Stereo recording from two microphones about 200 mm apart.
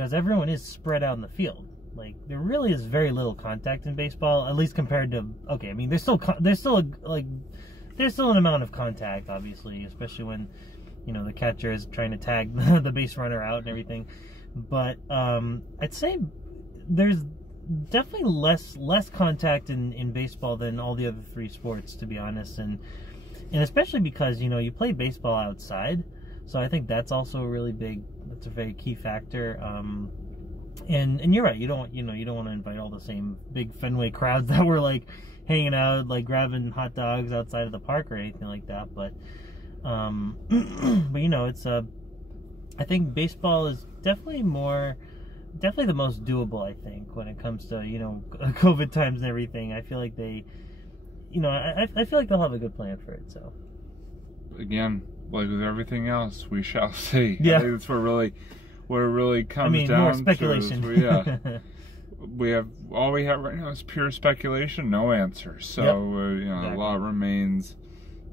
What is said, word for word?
because everyone is spread out in the field. Like, there really is very little contact in baseball, at least compared to, okay, I mean, there's still, there's still, a, like, there's still an amount of contact, obviously, especially when, you know, the catcher is trying to tag the base runner out and everything. But um, I'd say there's definitely less less contact in, in baseball than all the other three sports, to be honest. And, and especially because, you know, you play baseball outside, so I think that's also a really big, that's a very key factor. Um, And and you're right. You don't you know you don't want to invite all the same big Fenway crowds that were like hanging out, like grabbing hot dogs outside of the park or anything like that. But um, but you know, it's a. Uh, I think baseball is definitely more, definitely the most doable. I think when it comes to you know COVID times and everything. I feel like they, you know, I I feel like they'll have a good plan for it. So again, like with everything else, we shall see. Yeah, I think that's what really. What it really comes I mean, down more speculation. to is, we, yeah, we have all we have right now is pure speculation, no answers. So yep. uh, you know, exactly. a lot remains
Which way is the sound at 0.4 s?
15° left (ahead or behind).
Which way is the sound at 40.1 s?
15° left (ahead or behind).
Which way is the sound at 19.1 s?
20° left (ahead or behind).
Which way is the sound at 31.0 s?
15° left (ahead or behind).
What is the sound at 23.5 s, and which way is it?
Speech, 15° left (ahead or behind).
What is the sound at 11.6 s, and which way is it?
Speech, 15° left (ahead or behind).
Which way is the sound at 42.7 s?
15° left (ahead or behind).